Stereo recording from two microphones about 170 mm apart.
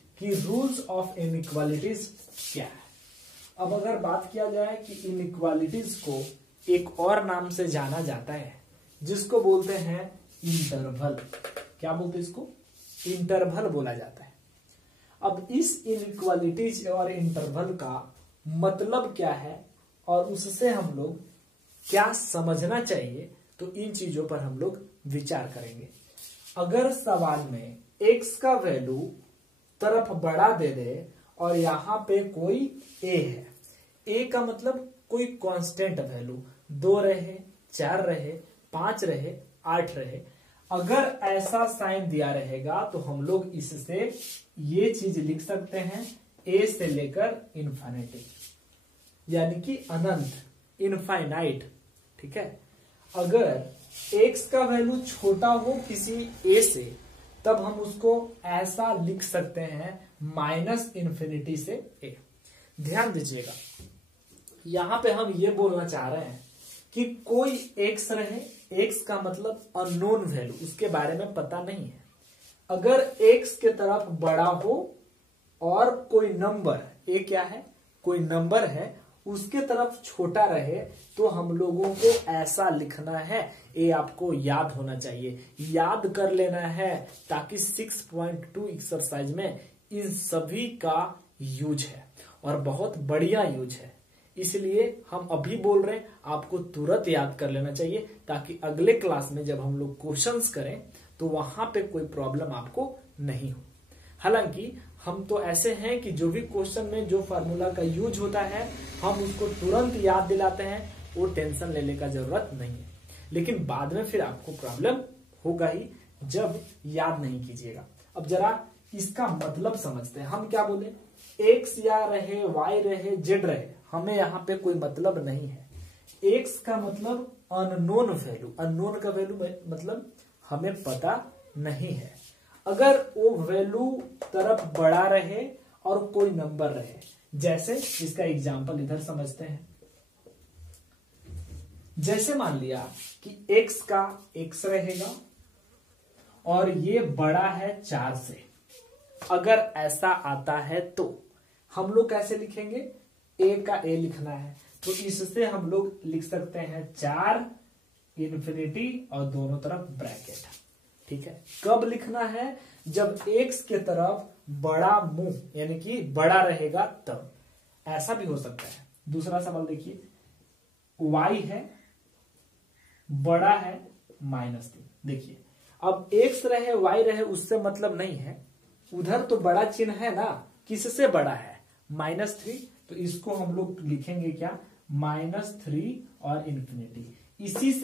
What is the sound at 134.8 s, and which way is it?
Speech, 20° right (ahead or behind).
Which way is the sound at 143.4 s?
20° right (ahead or behind).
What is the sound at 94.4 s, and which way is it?
Speech, 10° right (ahead or behind).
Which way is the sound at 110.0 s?
10° right (ahead or behind).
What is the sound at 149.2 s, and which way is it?
Speech, 5° right (ahead or behind).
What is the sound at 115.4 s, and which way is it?
Speech, 10° right (ahead or behind).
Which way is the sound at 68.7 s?
20° right (ahead or behind).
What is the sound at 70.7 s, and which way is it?
Speech, 10° right (ahead or behind).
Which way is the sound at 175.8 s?
Centre (ahead or behind).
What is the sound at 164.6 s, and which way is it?
Speech, 20° right (ahead or behind).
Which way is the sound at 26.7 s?
15° right (ahead or behind).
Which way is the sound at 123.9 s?
15° right (ahead or behind).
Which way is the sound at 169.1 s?
Centre (ahead or behind).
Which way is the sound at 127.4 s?
15° right (ahead or behind).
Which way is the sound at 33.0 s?
15° right (ahead or behind).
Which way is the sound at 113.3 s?
10° right (ahead or behind).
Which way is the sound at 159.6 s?
5° left (ahead or behind).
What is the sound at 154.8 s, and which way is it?
Speech, centre (ahead or behind).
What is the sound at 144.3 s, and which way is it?
Speech, centre (ahead or behind).